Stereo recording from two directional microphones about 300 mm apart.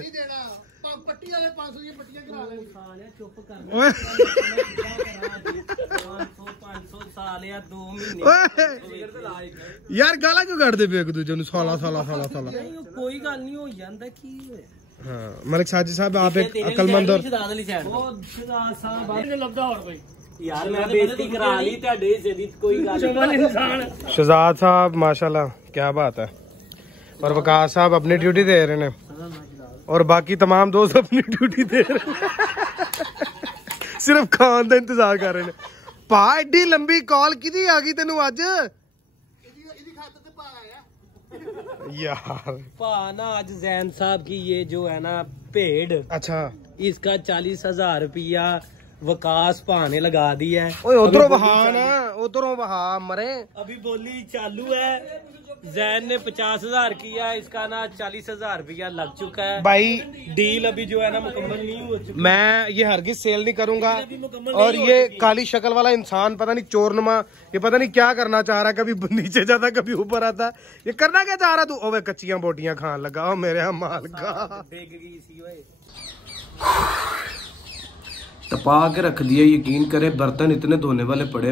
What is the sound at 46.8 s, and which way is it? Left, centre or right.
Speech, centre.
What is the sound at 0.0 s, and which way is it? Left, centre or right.
A man's voice, right.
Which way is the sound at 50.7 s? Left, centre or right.
Centre.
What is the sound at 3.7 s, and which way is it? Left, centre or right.
A man's voice, centre.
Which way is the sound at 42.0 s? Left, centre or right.
Centre.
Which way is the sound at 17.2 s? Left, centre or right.
Centre.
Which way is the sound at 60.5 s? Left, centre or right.
Right.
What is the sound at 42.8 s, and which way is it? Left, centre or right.
Speech, centre.